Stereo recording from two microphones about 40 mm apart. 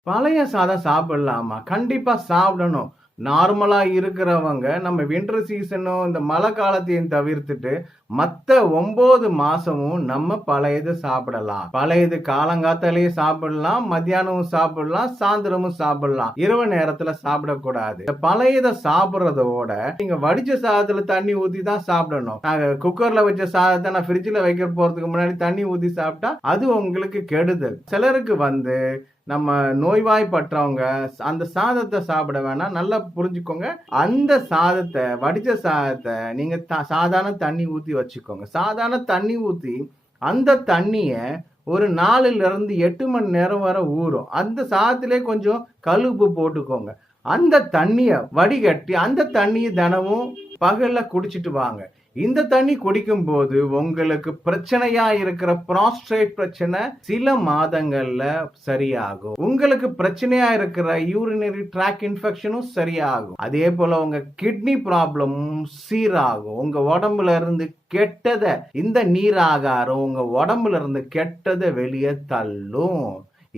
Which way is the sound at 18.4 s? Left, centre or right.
Centre.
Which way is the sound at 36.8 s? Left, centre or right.
Centre.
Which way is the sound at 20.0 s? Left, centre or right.
Centre.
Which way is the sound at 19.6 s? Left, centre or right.
Right.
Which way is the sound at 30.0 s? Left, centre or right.
Centre.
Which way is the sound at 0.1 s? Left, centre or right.
Centre.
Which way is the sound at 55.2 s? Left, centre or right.
Centre.